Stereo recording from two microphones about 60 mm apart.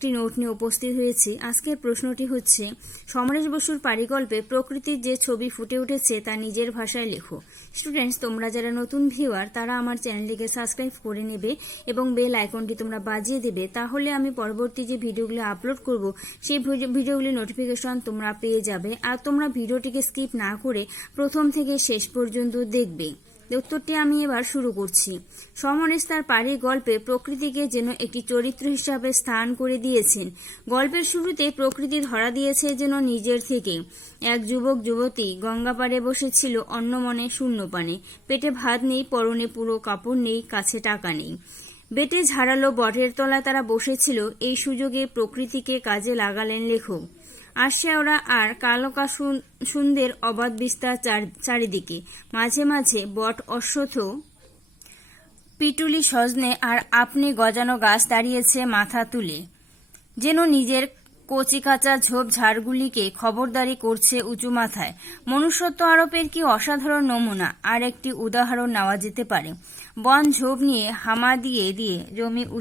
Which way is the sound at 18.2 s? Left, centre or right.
Left.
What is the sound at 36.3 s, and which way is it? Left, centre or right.
A woman's voice, left.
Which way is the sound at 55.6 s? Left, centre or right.
Left.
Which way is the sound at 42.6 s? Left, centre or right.
Left.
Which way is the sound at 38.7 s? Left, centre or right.
Left.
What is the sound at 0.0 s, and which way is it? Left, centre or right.
A woman's voice, left.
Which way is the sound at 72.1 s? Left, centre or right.
Left.